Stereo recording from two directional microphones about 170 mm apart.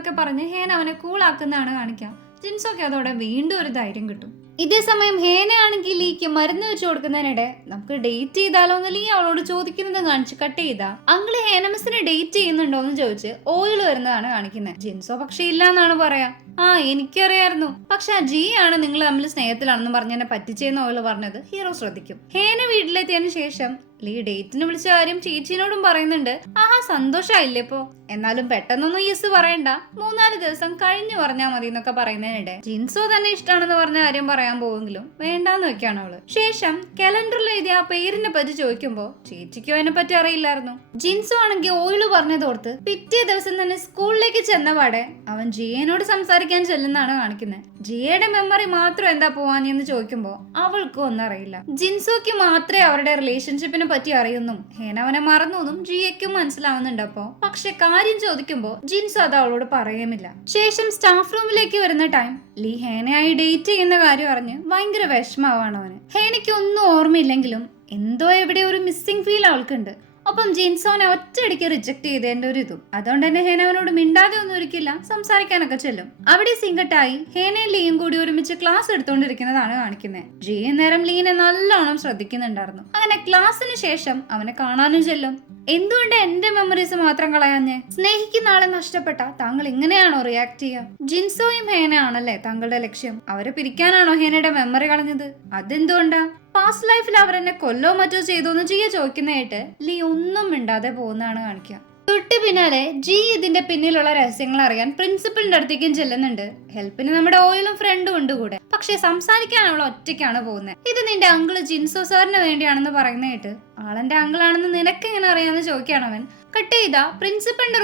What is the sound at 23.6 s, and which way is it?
A woman's voice, 45° right (ahead or behind).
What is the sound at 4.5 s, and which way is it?
A woman's voice, 30° right (ahead or behind).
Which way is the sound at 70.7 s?
45° right (ahead or behind).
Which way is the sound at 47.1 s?
45° right (ahead or behind).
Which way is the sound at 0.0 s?
45° right (ahead or behind).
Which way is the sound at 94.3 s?
45° right (ahead or behind).